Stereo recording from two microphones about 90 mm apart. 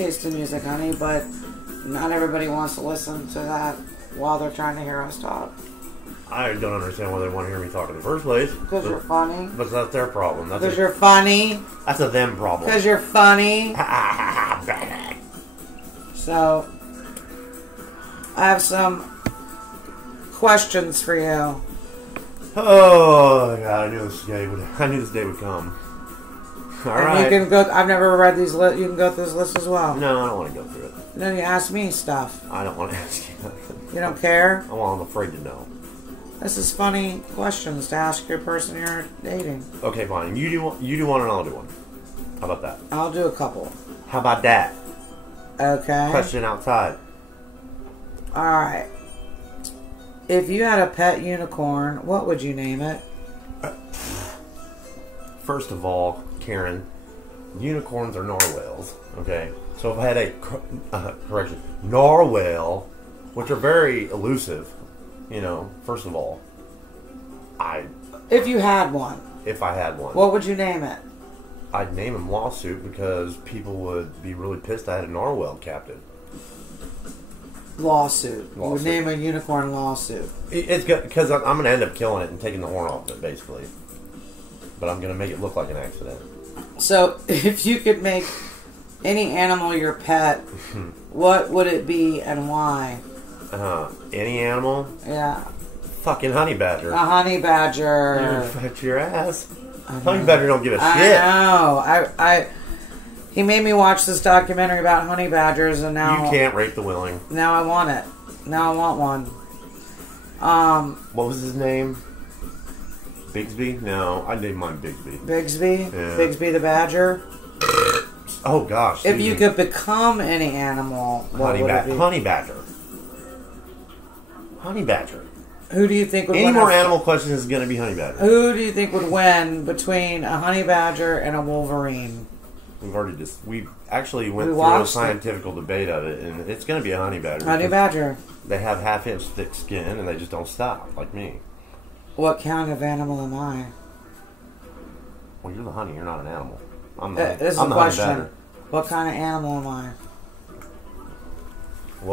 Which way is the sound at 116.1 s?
20° left (ahead or behind).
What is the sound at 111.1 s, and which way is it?
Speech, 20° right (ahead or behind).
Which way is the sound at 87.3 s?
20° left (ahead or behind).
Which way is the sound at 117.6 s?
5° left (ahead or behind).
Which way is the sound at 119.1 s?
20° left (ahead or behind).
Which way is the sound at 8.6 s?
20° left (ahead or behind).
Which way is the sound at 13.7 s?
5° left (ahead or behind).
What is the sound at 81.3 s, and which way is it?
Speech, 10° left (ahead or behind).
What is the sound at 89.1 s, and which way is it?
Speech, 85° left.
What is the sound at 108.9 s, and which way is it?
Speech, 35° left (ahead or behind).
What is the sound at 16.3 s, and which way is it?
Speech, 25° left (ahead or behind).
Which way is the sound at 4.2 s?
25° left (ahead or behind).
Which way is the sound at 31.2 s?
15° left (ahead or behind).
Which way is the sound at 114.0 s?
15° right (ahead or behind).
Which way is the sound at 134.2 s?
5° left (ahead or behind).